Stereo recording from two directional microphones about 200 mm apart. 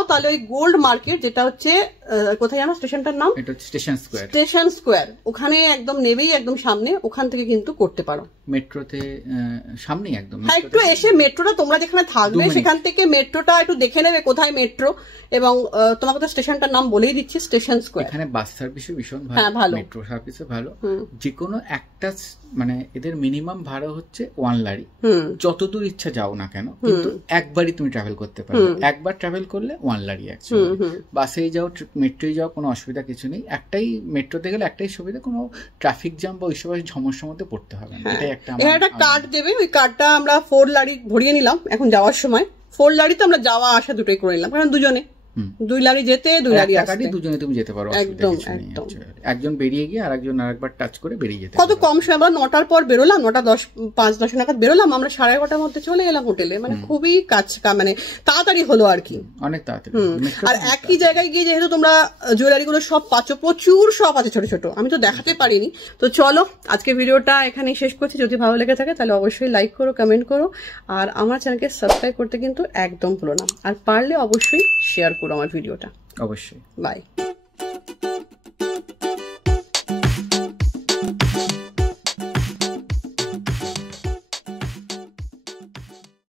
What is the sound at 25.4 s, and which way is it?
Speech, 5° right (ahead or behind).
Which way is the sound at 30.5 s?
20° left (ahead or behind).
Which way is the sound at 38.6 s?
20° left (ahead or behind).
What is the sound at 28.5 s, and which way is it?
Speech, 15° left (ahead or behind).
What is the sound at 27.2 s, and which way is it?
Speech, 5° right (ahead or behind).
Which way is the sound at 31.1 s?
Centre (ahead or behind).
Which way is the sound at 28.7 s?
5° right (ahead or behind).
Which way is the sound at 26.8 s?
15° left (ahead or behind).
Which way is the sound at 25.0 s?
15° left (ahead or behind).